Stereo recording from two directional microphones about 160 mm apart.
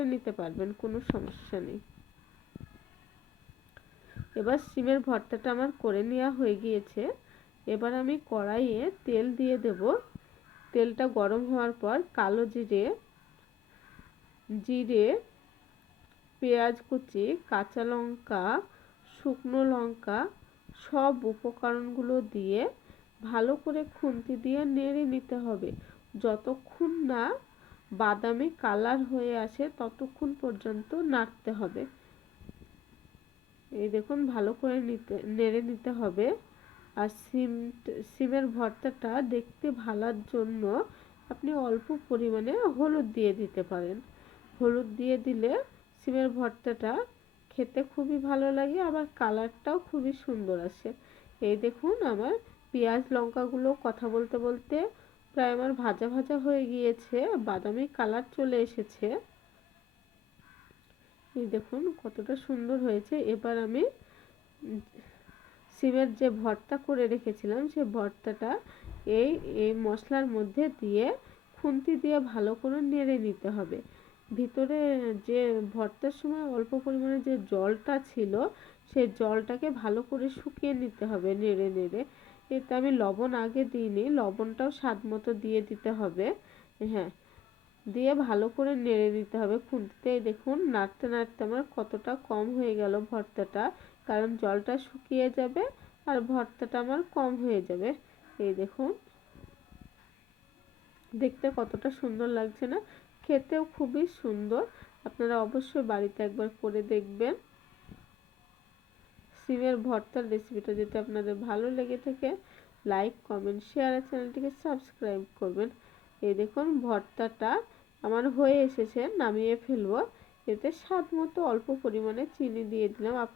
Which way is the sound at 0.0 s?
5° left (ahead or behind).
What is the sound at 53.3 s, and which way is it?
Speech, 20° left (ahead or behind).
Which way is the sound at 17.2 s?
5° left (ahead or behind).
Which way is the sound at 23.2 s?
5° left (ahead or behind).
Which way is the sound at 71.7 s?
25° left (ahead or behind).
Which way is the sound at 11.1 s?
15° left (ahead or behind).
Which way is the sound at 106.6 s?
15° left (ahead or behind).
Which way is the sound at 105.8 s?
5° left (ahead or behind).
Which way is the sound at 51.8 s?
10° left (ahead or behind).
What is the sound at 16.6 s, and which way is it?
Speech, 15° left (ahead or behind).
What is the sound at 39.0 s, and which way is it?
Speech, 5° left (ahead or behind).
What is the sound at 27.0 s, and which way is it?
Speech, centre (ahead or behind).